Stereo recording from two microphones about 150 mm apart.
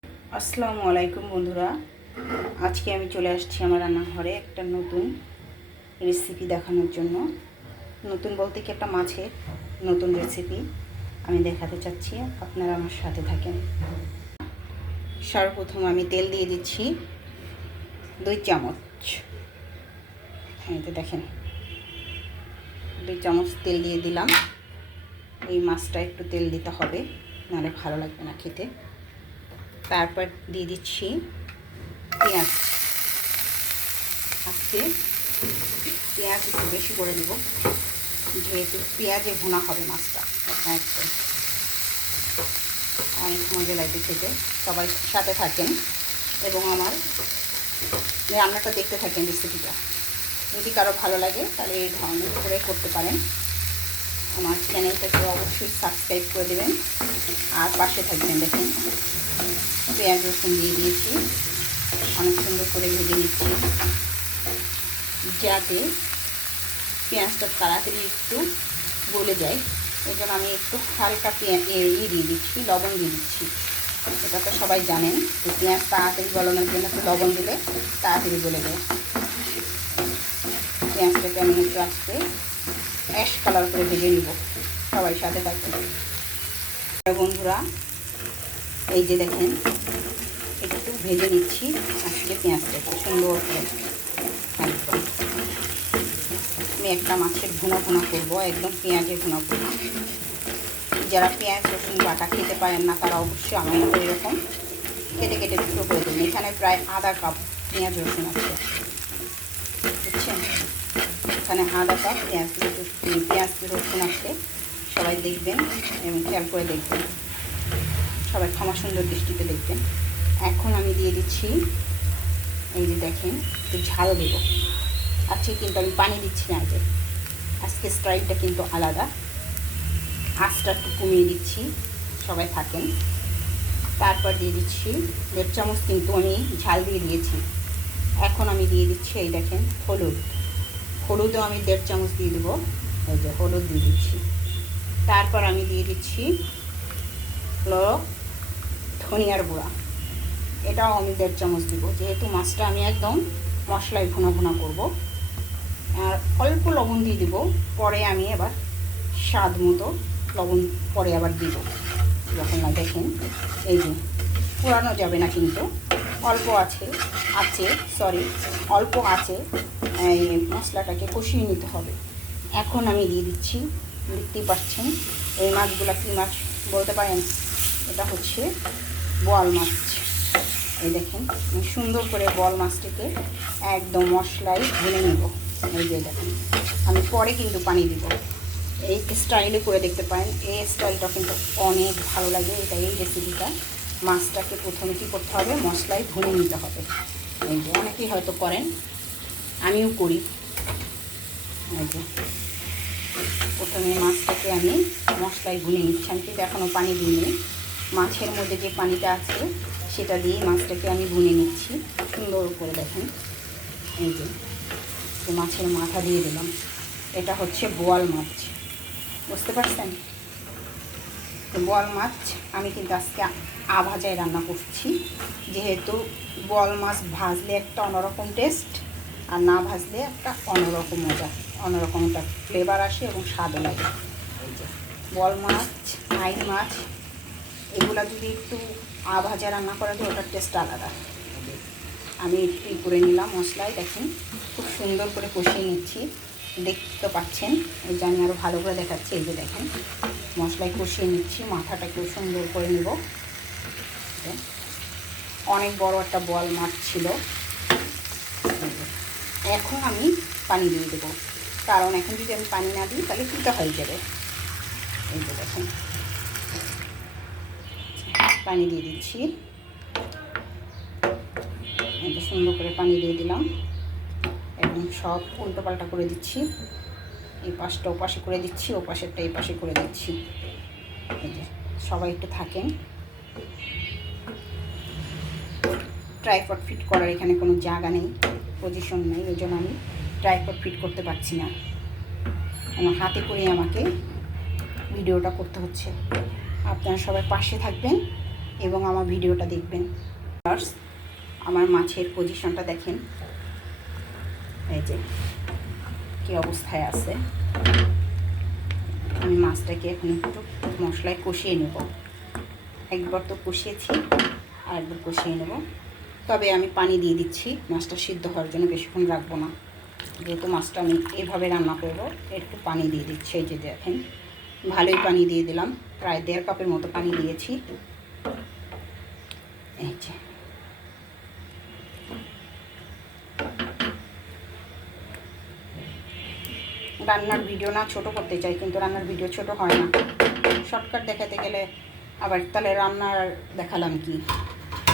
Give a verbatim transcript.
আসসালামু আলাইকুম বন্ধুরা, আজকে আমি চলে আসছি আমার রান্নাঘরে একটা নতুন রেসিপি দেখানোর জন্য। নতুন বলতে কি একটা মাছের নতুন রেসিপি আমি দেখাতে চাচ্ছি, আপনারা আমার সাথে থাকেন। সর্বপ্রথম আমি তেল দিয়ে দিচ্ছি দুই চামচ। হ্যাঁ তো দেখেন, দুই চামচ তেল দিয়ে দিলাম। এই মাছটা একটু তেল দিতে হবে, নাহলে ভালো লাগবে না খেতে। তারপর দিয়ে দিচ্ছি পেঁয়াজ। আজকে পেঁয়াজ একটু বেশি করে দেব, যেহেতু পেঁয়াজে ভুনা হবে মাছটা। একদম অনেক মজা লাগবে খেতে। সবাই সাথে থাকেন এবং আমার রান্নাটা দেখতে থাকেন। রেসিপিটা যদি কারো ভালো লাগে তাহলে এই ধরনের করে করতে পারেন। আমার চ্যানেলটাকে অবশ্যই সাবস্ক্রাইব করে দেবেন আর পাশে থাকবেন। দেখেন পেঁয়াজ রসুন দিয়ে দিয়েছি, অনেক সুন্দর করে ভেজে নিচ্ছি যাতে পেঁয়াজটা তাড়াতাড়ি একটু গলে যায়। ওই জন্য আমি একটু হালকা পেঁয়াজ ইয়ে দিয়ে দিচ্ছি, লবণ দিয়ে দিচ্ছি। এটা তো সবাই জানেন যে পেঁয়াজ তাড়াতাড়ি গলানোর জন্য একটু লবণ দিলে তাড়াতাড়ি গলে যায়। পেঁয়াজটাকে আমি একটু আস্তে অ্যাশ কালার করে ভেজে নিব। সবাই সাথে থাকবেন বন্ধুরা। এই যে দেখেন একটু ভেজে নিচ্ছি আজকে পেঁয়াজটা একটু সুন্দর করে। একদম আমি একটা মাছের ভুনা ভুনা করবো, একদম পেঁয়াজে ভুনা করবো। যারা পেঁয়াজ রসুন বাটা খেতে পারেন না তারা অবশ্যই আমার মতো এরকম কেটে কেটে টুকরো করে দেবেন। এখানে প্রায় আধা কাপ পেঁয়াজ রসুন আছে, বুঝছেন? এখানে আধা কাপ পেঁয়াজ পেঁয়াজ রসুন আছে। সবাই দেখবেন এবং খেয়াল করে দেখবেন, সবাই ক্ষমা সুন্দর দৃষ্টিতে দেখবেন। এখন আমি দিয়ে দিচ্ছি, এই যে দেখেন একটু ঝাল দেবো। আজকে কিন্তু আমি পানি দিচ্ছি না, যে আজকে স্টাইলটা কিন্তু আলাদা। আঁচটা একটু কমিয়ে দিচ্ছি, সবাই থাকেন। তারপর দিয়ে দিচ্ছি দেড় চামচ কিন্তু আমি ঝাল দিয়ে দিয়েছি। এখন আমি দিয়ে দিচ্ছি এই দেখেন হলুদ। হলুদও আমি দেড় চামচ দিয়ে দেবো, এই যে হলুদ দিয়ে দিচ্ছি। তারপর আমি দিয়ে দিচ্ছি হলো ধনিয়ার গুঁড়া, এটাও আমি দেড় চামচ দিব, যেহেতু মাছটা আমি একদম মশলায় ভুনা ভুনা করব। আর অল্প লবণ দিয়ে দিব, পরে আমি আবার স্বাদ মতো লবণ পরে আবার দিব যখন না। দেখেন এই যে পোড়ানো যাবে না, কিন্তু অল্প আছে আছে সরি অল্প আছে এই মশলাটাকে কষিয়ে নিতে হবে। এখন আমি দিয়ে দিচ্ছি, দেখতেই পাচ্ছেন এই মাছগুলো কী মাছ বলতে পারেন, এটা হচ্ছে বোয়াল মাছ। এই দেখেন আমি সুন্দর করে বোয়াল মাছটিকে একদম মশলায় ভুনে নেব। এই যে দেখেন আমি পরে কিন্তু পানি দিব। এই স্টাইলে করে দেখতে পারেন, এই স্টাইলটা কিন্তু অনেক ভালো লাগে। এটা এই রেসিপিটা মাছটাকে প্রথমে কী করতে হবে, মশলায় ভুনে নিতে হবে। এই যে অনেকেই হয়তো করেন, আমিও করি। এই যে প্রথমে মাছটাকে আমি মশলায় ভুনে নিচ্ছি। আমি কিন্তু এখনও পানি দিইনি, মাছের মধ্যে যে পানিটা আছে সেটা দিয়ে মাছটাকে আমি ভুনে নিচ্ছি সুন্দর করে। দেখেন এই যে মাছের মাথা দিয়ে দিলাম। এটা হচ্ছে বোয়াল মাছ, বুঝতে পারছেন? বোয়াল মাছ আমি কিন্তু আজকে আভাজায় রান্না করছি, যেহেতু বোয়াল মাছ ভাজলে একটা অন্যরকম টেস্ট, আর না ভাজলে একটা অন্যরকম মজা, অন্যরকম একটা ফ্লেভার আসে এবং স্বাদও লাগে। এই যে বোয়াল মাছ, আইন মাছ, এগুলো যদি একটু আভাজা রান্না করা যায় ওটার টেস্ট আলাদা। আমি একটু করে নিলাম মশলায়। দেখেন খুব সুন্দর করে কষিয়ে নিচ্ছি, দেখতে পাচ্ছেন। এই যে আমি আরও ভালো করে দেখাচ্ছি। এই যে দেখেন মশলায় কষিয়ে নিচ্ছি, মাথাটাকেও সুন্দর করে নেব। অনেক বড় একটা বোয়াল মাছ ছিল। এখন আমি পানি দিয়ে দেবো, কারণ এখন যদি আমি পানি না দিই তাহলে তিতা হয়ে যাবে। এই যে দেখেন পানি দিয়ে দিচ্ছি। এটা সুন্দর করে পানি দিয়ে দিলাম এবং সব উল্টো পাল্টা করে দিচ্ছি। এই পাশটা ও পাশে করে দিচ্ছি, ও পাশেরটা এই পাশে করে দিচ্ছি। এই যে সবাই একটু থাকেন। ট্রাইপড ফিট করার এখানে কোনো জায়গা নেই, পজিশন নেই, ওই জন্য আমি ট্রাইপড ফিট করতে পারছি না। আমার হাতে করেই আমাকে ভিডিওটা করতে হচ্ছে। আপনারা সবাই পাশে থাকবেন এবং আমার ভিডিওটা দেখবেন। আমার মাছের পজিশনটা দেখেন, এই যে কী অবস্থায় আছে। আমি মাছটাকে এখন একটু মশলায় কষিয়ে নেব। একবার তো কষিয়েছি, আর একবার কষিয়ে নেব। তবে আমি পানি দিয়ে দিচ্ছি মাছটা সিদ্ধ হওয়ার জন্য, বেশিক্ষণ রাখবো না, যেহেতু মাছটা আমি এইভাবে রান্না করব। একটু পানি দিয়ে দিচ্ছি। এই যে দেখেন ভালোই পানি দিয়ে দিলাম, প্রায় দেড় কাপের মতো পানি দিয়েছি। এই যে রান্নার ভিডিও না ছোট করতে চাই, কিন্তু রান্নার ভিডিও ছোট হয় না। শর্টকাট দেখাতে গেলে আবার তাহলে রান্নার দেখালাম কি।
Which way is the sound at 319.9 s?
10° left (ahead or behind).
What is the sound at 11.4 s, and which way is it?
A woman's voice, 15° left (ahead or behind).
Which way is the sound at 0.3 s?
10° left (ahead or behind).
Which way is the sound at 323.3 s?
10° left (ahead or behind).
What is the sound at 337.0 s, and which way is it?
A woman's voice, 5° left (ahead or behind).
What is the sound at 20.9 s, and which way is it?
A woman's voice, 15° left (ahead or behind).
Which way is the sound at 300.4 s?
10° left (ahead or behind).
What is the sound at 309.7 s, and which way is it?
Speech, 10° left (ahead or behind).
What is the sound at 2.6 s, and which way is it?
A woman's voice, 15° left (ahead or behind).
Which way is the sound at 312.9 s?
15° left (ahead or behind).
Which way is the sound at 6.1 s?
15° left (ahead or behind).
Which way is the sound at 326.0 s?
10° left (ahead or behind).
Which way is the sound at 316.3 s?
20° left (ahead or behind).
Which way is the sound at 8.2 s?
15° left (ahead or behind).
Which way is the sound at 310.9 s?
15° left (ahead or behind).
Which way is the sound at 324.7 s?
20° left (ahead or behind).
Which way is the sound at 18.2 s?
15° left (ahead or behind).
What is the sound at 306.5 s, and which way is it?
Speech, 10° left (ahead or behind).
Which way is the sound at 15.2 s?
25° left (ahead or behind).